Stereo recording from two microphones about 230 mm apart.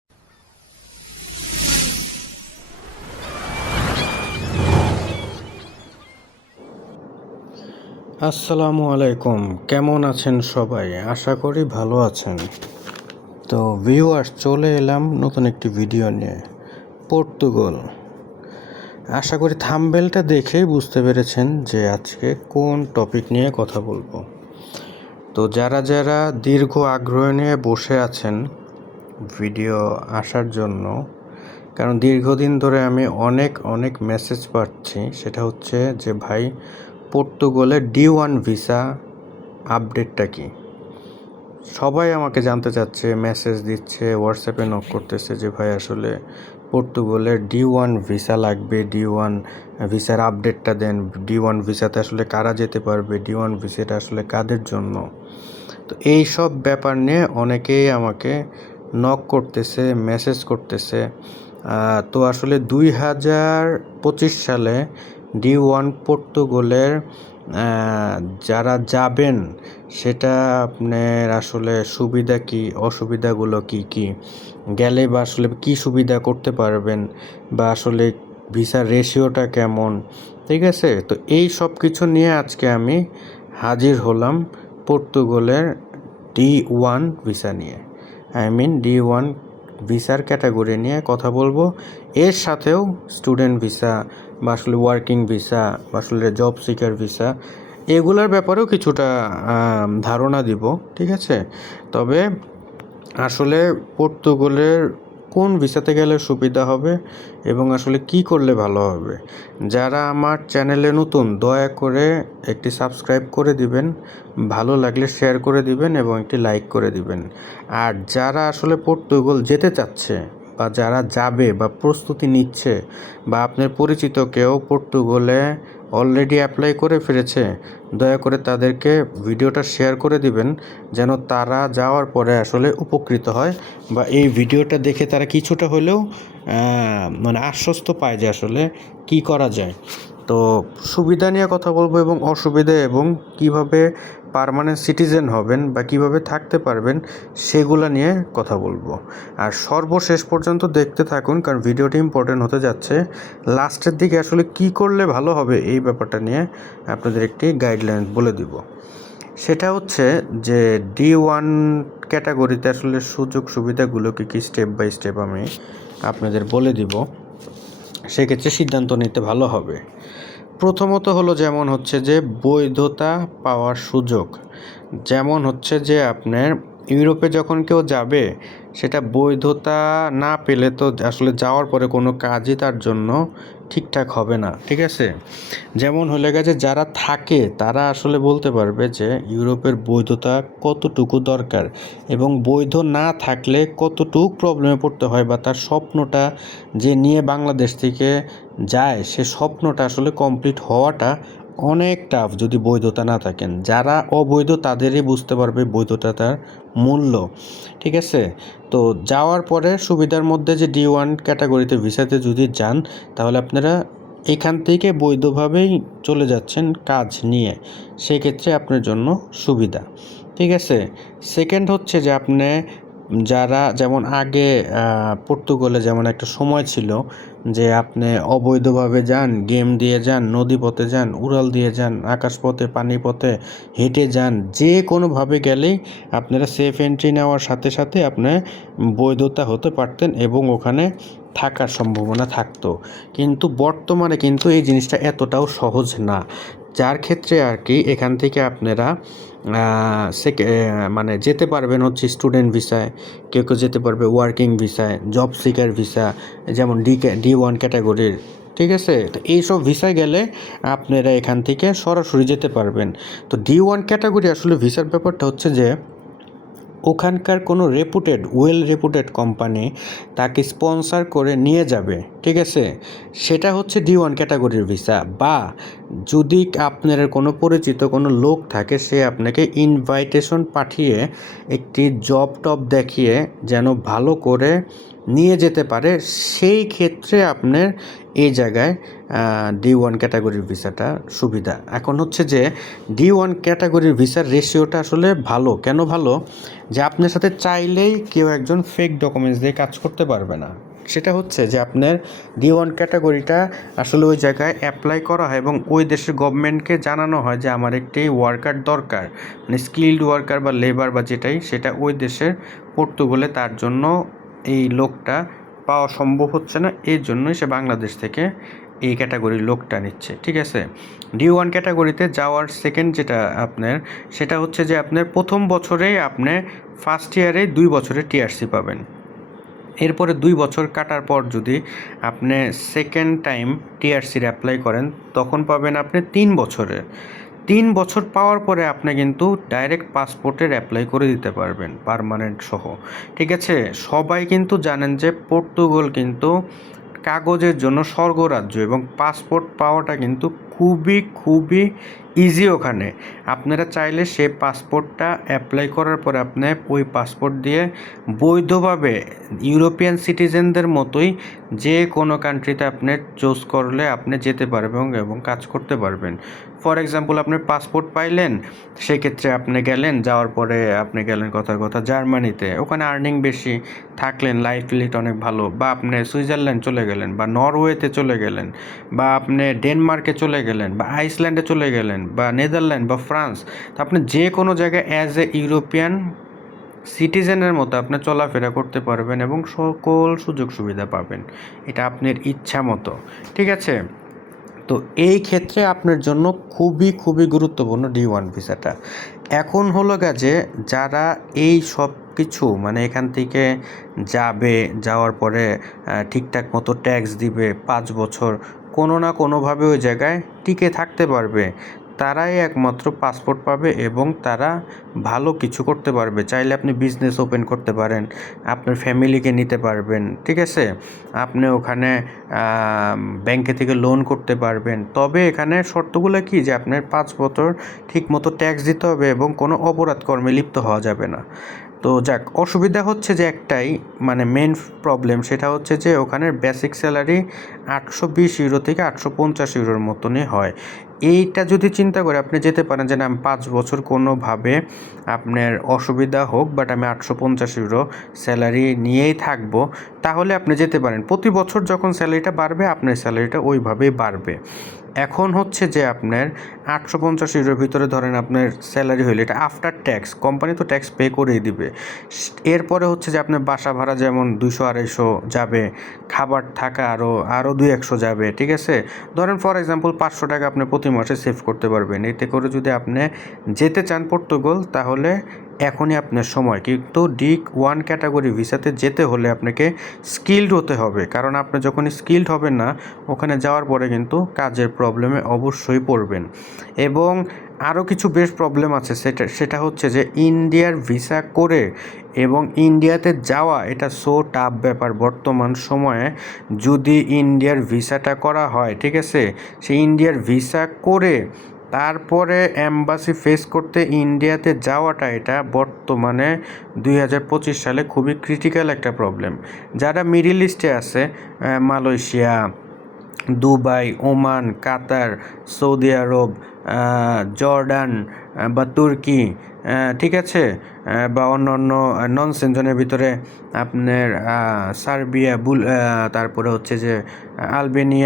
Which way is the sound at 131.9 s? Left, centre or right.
Centre.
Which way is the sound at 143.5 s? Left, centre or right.
Centre.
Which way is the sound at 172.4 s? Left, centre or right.
Centre.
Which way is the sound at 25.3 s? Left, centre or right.
Centre.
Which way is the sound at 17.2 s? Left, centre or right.
Left.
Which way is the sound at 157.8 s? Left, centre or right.
Centre.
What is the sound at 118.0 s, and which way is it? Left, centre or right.
Speech, centre.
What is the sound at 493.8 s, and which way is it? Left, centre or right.
Speech, centre.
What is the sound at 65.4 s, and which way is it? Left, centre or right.
Speech, centre.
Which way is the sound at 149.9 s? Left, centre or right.
Centre.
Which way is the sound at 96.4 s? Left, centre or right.
Centre.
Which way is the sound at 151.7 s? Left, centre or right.
Centre.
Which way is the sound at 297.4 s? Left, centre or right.
Left.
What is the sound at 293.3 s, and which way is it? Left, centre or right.
Speech, left.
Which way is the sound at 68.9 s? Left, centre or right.
Centre.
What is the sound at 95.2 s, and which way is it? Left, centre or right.
Speech, centre.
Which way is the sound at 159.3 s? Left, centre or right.
Centre.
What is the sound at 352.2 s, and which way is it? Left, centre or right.
Speech, centre.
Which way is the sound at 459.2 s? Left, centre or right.
Centre.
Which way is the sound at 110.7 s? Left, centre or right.
Centre.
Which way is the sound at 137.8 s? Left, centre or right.
Left.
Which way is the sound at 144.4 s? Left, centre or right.
Centre.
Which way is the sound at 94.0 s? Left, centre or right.
Centre.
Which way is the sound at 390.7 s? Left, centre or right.
Centre.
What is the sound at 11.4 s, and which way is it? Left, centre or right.
Speech, centre.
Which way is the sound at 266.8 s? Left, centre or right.
Centre.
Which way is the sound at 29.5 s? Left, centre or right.
Centre.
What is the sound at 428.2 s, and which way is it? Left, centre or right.
Speech, centre.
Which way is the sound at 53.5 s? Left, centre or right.
Centre.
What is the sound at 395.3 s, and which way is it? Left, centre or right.
Speech, left.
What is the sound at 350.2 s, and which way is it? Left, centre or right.
A man's voice, left.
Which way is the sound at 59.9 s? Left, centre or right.
Centre.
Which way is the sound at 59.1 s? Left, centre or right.
Centre.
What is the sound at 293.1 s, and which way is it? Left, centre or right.
Speech, centre.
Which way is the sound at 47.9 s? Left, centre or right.
Centre.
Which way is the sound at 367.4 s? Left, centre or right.
Centre.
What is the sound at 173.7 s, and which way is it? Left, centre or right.
Speech, centre.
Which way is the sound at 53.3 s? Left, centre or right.
Centre.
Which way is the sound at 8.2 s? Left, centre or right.
Left.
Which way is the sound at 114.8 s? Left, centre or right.
Centre.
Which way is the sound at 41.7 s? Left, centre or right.
Centre.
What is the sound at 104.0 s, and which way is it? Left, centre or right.
Speech, centre.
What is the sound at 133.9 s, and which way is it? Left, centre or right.
Speech, left.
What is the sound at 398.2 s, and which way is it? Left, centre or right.
Speech, centre.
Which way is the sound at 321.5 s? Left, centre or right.
Centre.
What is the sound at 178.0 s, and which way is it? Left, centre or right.
Speech, centre.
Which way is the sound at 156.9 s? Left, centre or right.
Centre.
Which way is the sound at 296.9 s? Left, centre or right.
Centre.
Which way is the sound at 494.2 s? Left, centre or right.
Centre.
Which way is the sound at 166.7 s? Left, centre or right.
Left.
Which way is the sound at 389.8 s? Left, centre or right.
Left.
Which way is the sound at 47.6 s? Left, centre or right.
Centre.